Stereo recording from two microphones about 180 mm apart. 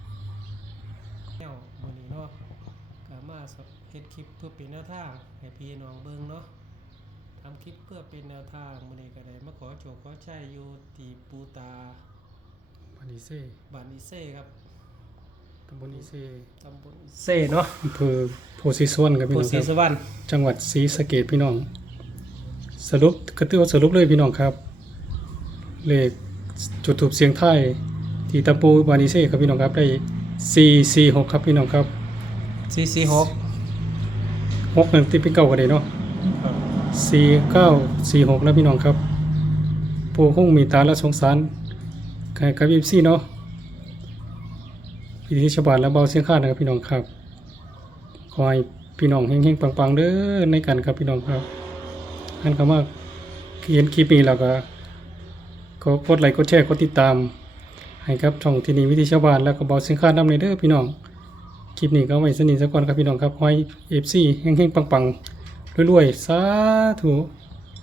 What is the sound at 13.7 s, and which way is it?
Speech, 45° right (ahead or behind).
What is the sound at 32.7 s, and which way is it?
Speech, 25° right (ahead or behind).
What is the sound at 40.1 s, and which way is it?
Speech, 10° right (ahead or behind).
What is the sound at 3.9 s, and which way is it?
Speech, 45° right (ahead or behind).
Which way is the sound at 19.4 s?
45° right (ahead or behind).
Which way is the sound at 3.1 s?
40° right (ahead or behind).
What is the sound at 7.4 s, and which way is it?
Speech, 40° right (ahead or behind).